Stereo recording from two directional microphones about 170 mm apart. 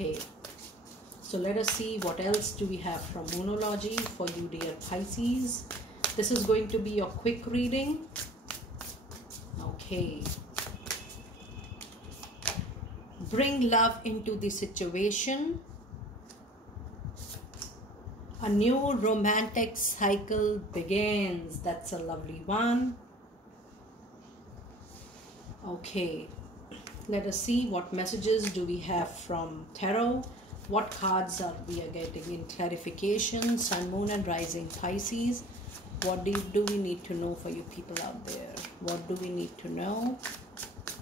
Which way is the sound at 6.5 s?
40° left (ahead or behind).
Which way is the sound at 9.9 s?
40° left (ahead or behind).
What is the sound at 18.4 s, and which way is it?
A woman's voice, 45° left (ahead or behind).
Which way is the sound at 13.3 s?
40° left (ahead or behind).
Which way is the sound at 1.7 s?
10° left (ahead or behind).